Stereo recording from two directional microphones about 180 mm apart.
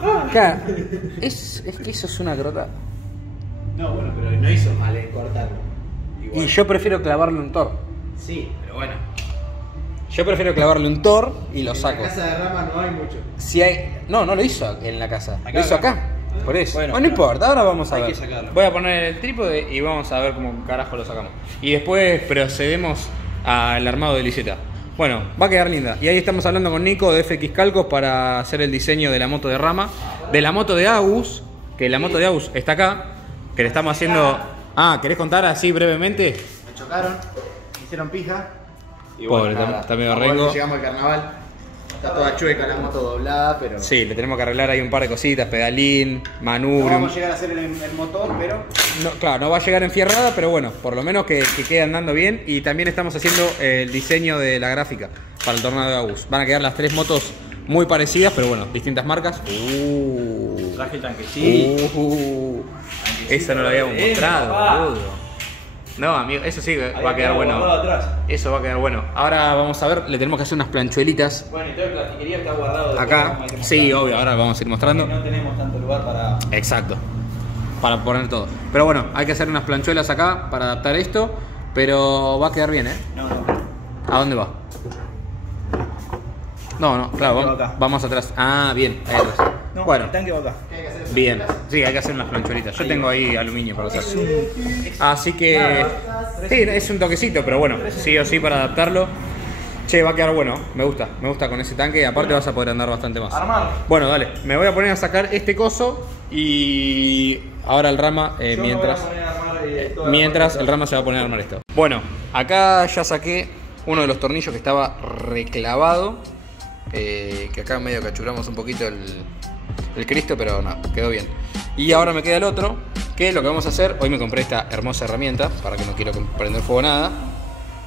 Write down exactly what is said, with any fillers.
Claro, es, es que eso es una crota. No, bueno, pero no hizo mal en cortarlo. Igual. Y yo prefiero clavarle un Thor. Sí, pero bueno. Yo prefiero clavarle un Thor y lo en saco. En la casa de Rama no hay mucho. Si hay... No, no lo hizo en la casa. Acá, lo hizo acá. acá. Por eso. Bueno, bueno, no importa, ahora vamos a hay ver. Que sacarlo. Voy a poner el trípode y vamos a ver cómo carajo lo sacamos. Y después procedemos al armado de Liseta. Bueno, va a quedar linda. Y ahí estamos hablando con Nico de F X Calcos para hacer el diseño de la moto de Rama. De la moto de Agus, que la moto de Agus está acá. Que le estamos haciendo... Ah, ¿querés contar así brevemente? Me chocaron, me hicieron pija. Y bueno, pobre, está medio rengo. Llegamos al carnaval. Está toda chueca la moto doblada, pero... Sí, le tenemos que arreglar ahí un par de cositas, pedalín, manubrio. No vamos a llegar a hacer el, el motor, pero... No, claro, no va a llegar enfierrada, pero bueno, por lo menos que, que quede andando bien. Y también estamos haciendo el diseño de la gráfica para el tornado de Agus. Van a quedar las tres motos muy parecidas, pero bueno, distintas marcas. Uh, Traje el tanquecito. Uh, Esa no la habíamos mostrado, boludo. No, amigo, eso sí va a quedar bueno. Eso va a quedar bueno. Ahora vamos a ver, le tenemos que hacer unas planchuelitas. Bueno, y todo el plastiquería está guardado. Acá, sí, obvio, ahora vamos a ir mostrando. Porque no tenemos tanto lugar para... Exacto, para poner todo. Pero bueno, hay que hacer unas planchuelas acá para adaptar esto. Pero va a quedar bien, ¿eh? No, no. ¿A dónde va? No, no, claro, vamos, vamos atrás. Ah, bien, ahí atrás. No, bueno, el tanque va acá. Bien, sí, hay que hacer unas planchuelitas. Yo tengo ahí aluminio para hacer. Así que sí, es un toquecito, pero bueno, sí o sí para adaptarlo. Che, va a quedar bueno, me gusta, me gusta con ese tanque y aparte vas a poder andar bastante más. Bueno, dale, me voy a poner a sacar este coso y ahora el Rama, eh, mientras, mientras el Rama se va a poner a armar esto. Bueno, acá ya saqué uno de los tornillos que estaba reclavado. Eh, que acá medio cachuramos un poquito el, el Cristo, pero no, quedó bien. Y ahora me queda el otro, que lo que vamos a hacer, hoy me compré esta hermosa herramienta, para que no quiero prender fuego nada.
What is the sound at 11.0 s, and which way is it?
A man's voice, 20° left (ahead or behind).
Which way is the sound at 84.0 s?
20° left (ahead or behind).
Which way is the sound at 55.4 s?
20° left (ahead or behind).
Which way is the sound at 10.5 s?
30° left (ahead or behind).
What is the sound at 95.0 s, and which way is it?
A man's voice, 20° left (ahead or behind).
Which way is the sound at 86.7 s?
15° left (ahead or behind).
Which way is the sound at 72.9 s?
20° left (ahead or behind).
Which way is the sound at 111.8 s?
5° left (ahead or behind).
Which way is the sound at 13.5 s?
20° left (ahead or behind).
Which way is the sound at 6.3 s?
15° left (ahead or behind).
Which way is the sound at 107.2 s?
30° left (ahead or behind).